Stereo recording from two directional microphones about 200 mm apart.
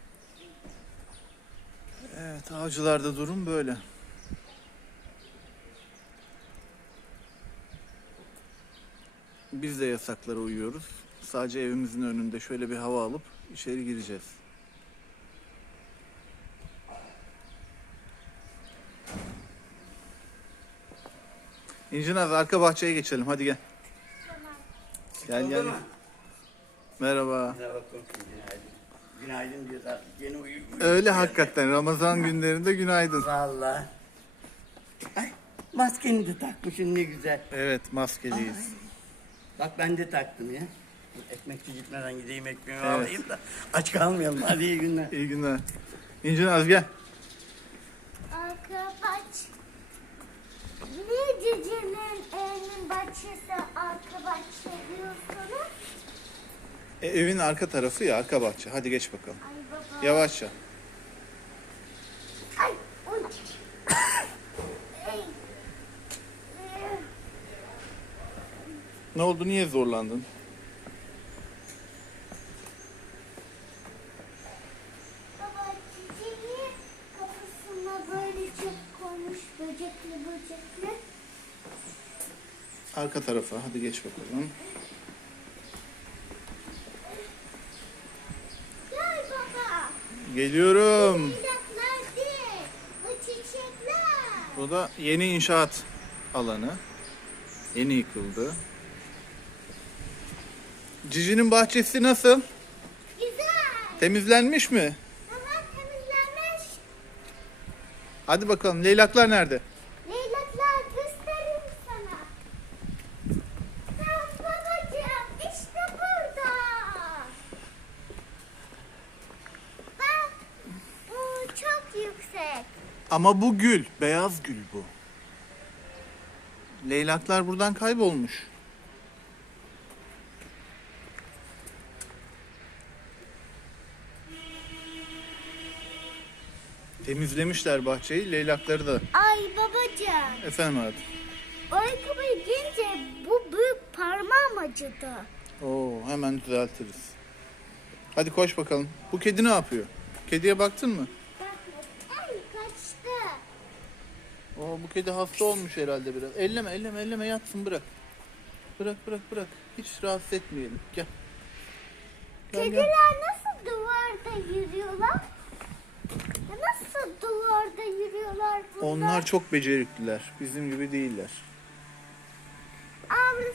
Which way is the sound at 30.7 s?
10° left (ahead or behind).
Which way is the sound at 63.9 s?
Centre (ahead or behind).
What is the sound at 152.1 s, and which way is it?
Children playing, 25° left (ahead or behind).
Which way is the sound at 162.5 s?
10° left (ahead or behind).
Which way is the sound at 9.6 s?
5° left (ahead or behind).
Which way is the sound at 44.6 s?
40° right (ahead or behind).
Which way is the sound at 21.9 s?
5° left (ahead or behind).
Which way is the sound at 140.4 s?
5° left (ahead or behind).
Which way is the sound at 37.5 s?
5° left (ahead or behind).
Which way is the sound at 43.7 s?
10° right (ahead or behind).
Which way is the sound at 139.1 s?
20° right (ahead or behind).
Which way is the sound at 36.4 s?
40° right (ahead or behind).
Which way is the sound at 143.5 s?
5° right (ahead or behind).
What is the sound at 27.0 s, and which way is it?
Speech, 10° left (ahead or behind).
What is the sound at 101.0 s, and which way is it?
Speech, centre (ahead or behind).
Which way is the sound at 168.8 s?
Centre (ahead or behind).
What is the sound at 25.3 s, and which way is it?
A man's voice, 10° left (ahead or behind).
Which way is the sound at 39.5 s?
55° right (ahead or behind).